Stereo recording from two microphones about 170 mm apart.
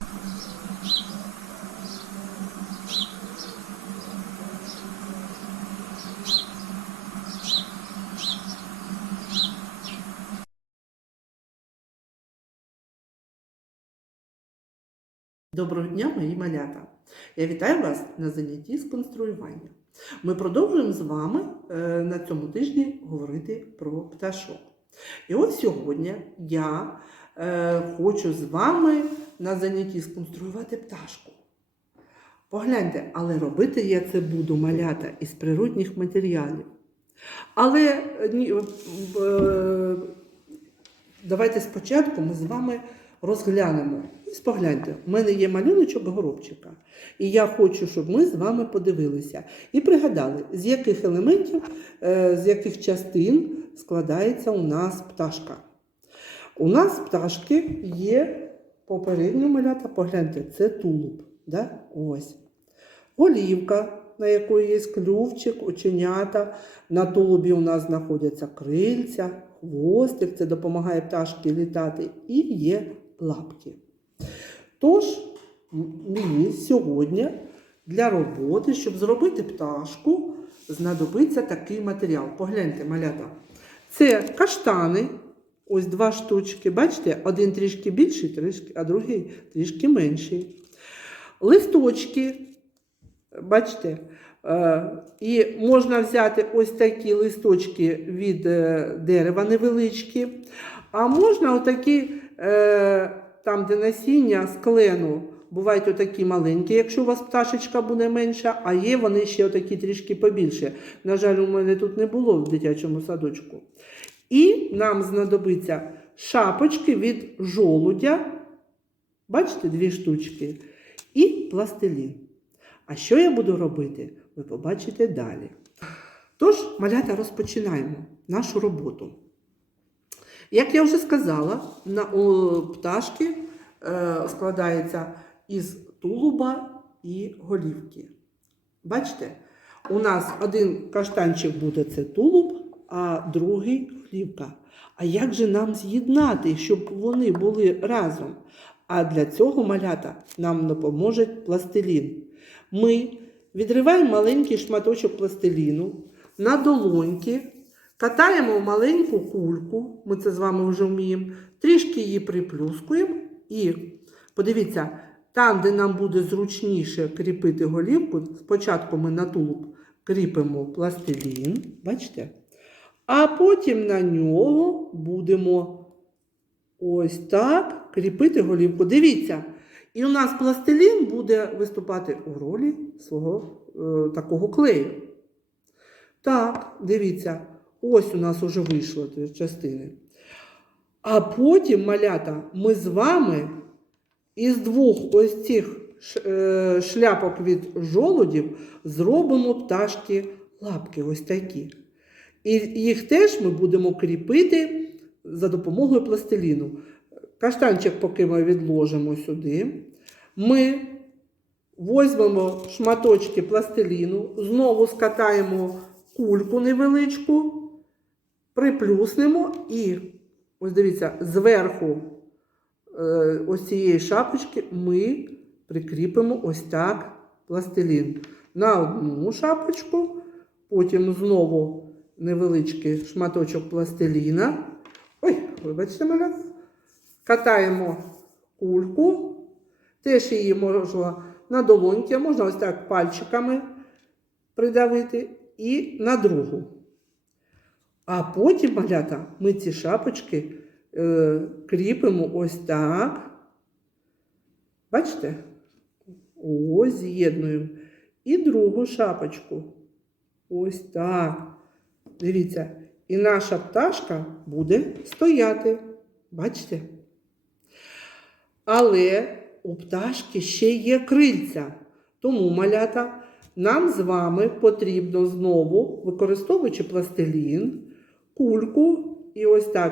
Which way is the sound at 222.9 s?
15° left (ahead or behind).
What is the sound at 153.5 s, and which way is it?
Speech, centre (ahead or behind).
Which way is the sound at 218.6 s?
5° left (ahead or behind).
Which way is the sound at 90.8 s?
Centre (ahead or behind).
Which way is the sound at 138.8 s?
Centre (ahead or behind).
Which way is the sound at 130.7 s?
Centre (ahead or behind).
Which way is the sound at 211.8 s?
5° left (ahead or behind).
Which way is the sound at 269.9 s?
Centre (ahead or behind).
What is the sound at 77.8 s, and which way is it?
A man's voice, centre (ahead or behind).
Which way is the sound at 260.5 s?
Centre (ahead or behind).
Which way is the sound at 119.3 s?
5° left (ahead or behind).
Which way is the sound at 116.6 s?
5° left (ahead or behind).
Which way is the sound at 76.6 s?
15° right (ahead or behind).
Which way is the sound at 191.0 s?
Centre (ahead or behind).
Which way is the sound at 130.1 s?
Centre (ahead or behind).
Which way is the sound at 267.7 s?
Centre (ahead or behind).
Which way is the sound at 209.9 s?
Centre (ahead or behind).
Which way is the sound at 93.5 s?
Centre (ahead or behind).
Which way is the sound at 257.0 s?
Centre (ahead or behind).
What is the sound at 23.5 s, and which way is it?
Speech, centre (ahead or behind).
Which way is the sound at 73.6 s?
20° right (ahead or behind).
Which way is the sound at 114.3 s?
5° left (ahead or behind).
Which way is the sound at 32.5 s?
Centre (ahead or behind).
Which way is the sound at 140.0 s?
Centre (ahead or behind).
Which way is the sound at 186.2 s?
5° left (ahead or behind).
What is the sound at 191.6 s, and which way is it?
Speech, centre (ahead or behind).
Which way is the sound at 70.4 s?
15° right (ahead or behind).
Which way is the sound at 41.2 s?
Centre (ahead or behind).